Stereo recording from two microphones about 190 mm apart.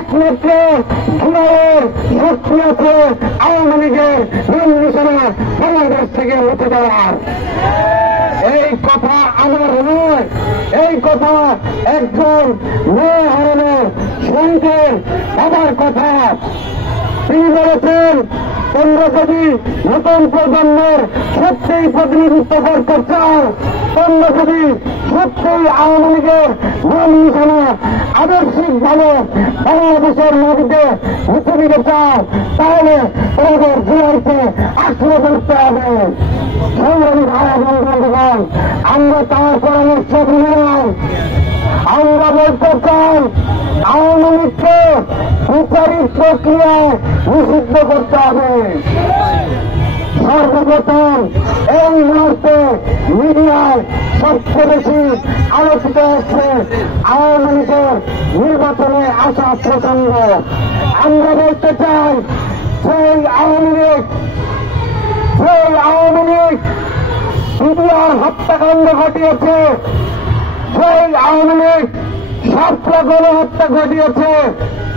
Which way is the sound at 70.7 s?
55° left (ahead or behind).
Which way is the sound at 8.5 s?
55° left (ahead or behind).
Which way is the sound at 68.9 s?
60° left (ahead or behind).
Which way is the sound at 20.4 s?
55° left (ahead or behind).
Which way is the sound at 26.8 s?
50° left (ahead or behind).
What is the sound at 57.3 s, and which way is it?
A man's voice, 50° left (ahead or behind).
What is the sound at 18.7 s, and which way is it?
A man's voice, 55° left (ahead or behind).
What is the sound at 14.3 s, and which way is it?
A man's voice, 55° left (ahead or behind).